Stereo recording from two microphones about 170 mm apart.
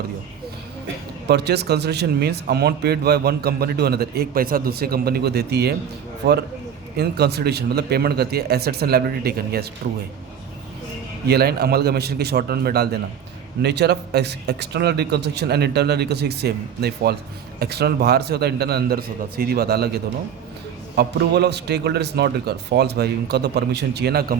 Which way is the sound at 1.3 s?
75° right (ahead or behind).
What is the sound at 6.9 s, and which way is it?
Speech, 70° right (ahead or behind).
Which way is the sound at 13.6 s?
80° right.